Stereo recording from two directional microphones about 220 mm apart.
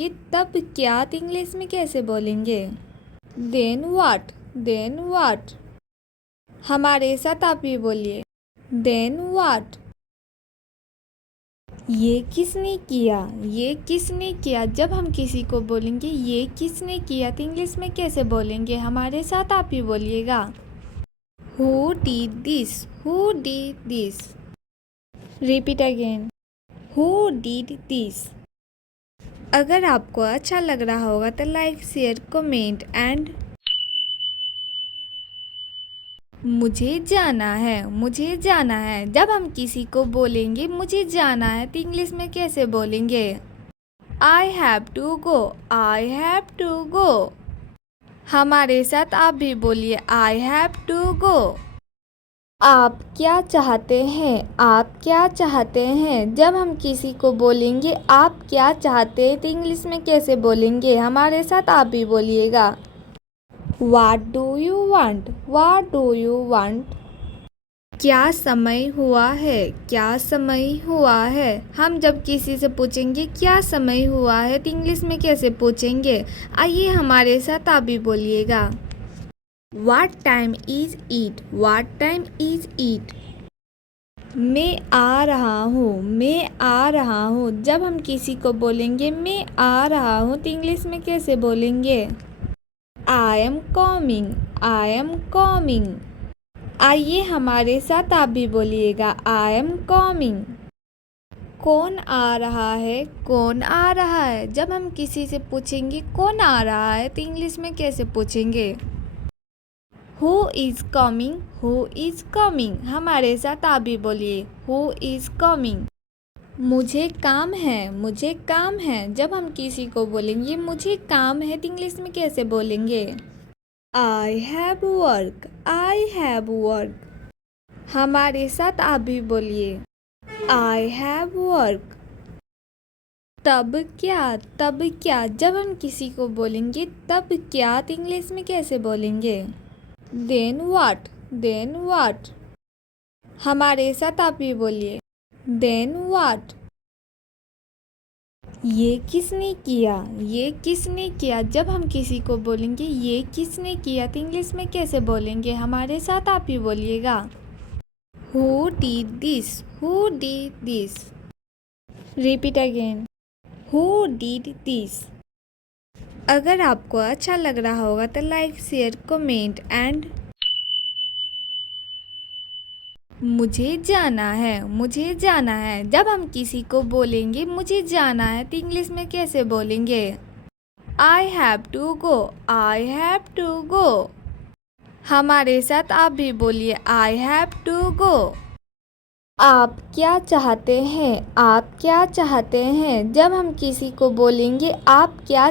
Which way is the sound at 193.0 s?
5° left (ahead or behind).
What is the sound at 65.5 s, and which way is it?
A woman's voice, 25° left (ahead or behind).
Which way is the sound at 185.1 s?
40° left (ahead or behind).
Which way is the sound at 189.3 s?
25° left (ahead or behind).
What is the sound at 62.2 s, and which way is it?
A woman's voice, 5° left (ahead or behind).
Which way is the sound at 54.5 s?
5° left (ahead or behind).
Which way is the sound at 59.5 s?
5° left (ahead or behind).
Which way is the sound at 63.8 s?
25° left (ahead or behind).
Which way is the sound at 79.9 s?
45° left (ahead or behind).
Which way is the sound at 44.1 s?
35° left (ahead or behind).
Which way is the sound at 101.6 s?
25° left (ahead or behind).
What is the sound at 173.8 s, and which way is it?
A woman's voice, 35° left (ahead or behind).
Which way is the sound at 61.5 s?
20° left (ahead or behind).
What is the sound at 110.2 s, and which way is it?
A woman's voice, 30° left (ahead or behind).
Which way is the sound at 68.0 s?
40° left (ahead or behind).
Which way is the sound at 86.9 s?
30° left (ahead or behind).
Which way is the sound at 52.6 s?
25° left (ahead or behind).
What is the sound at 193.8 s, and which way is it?
A child's voice, 20° left (ahead or behind).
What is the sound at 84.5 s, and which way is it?
A woman's voice, 35° left (ahead or behind).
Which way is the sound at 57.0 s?
20° left (ahead or behind).